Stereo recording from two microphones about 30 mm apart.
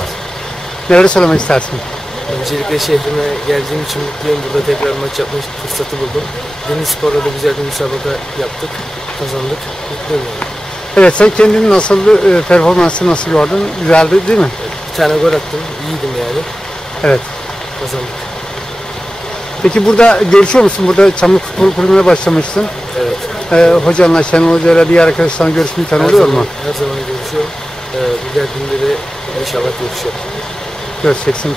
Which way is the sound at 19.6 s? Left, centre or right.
Left.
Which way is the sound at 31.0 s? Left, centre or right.
Left.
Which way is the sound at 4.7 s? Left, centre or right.
Centre.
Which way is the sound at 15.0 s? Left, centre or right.
Centre.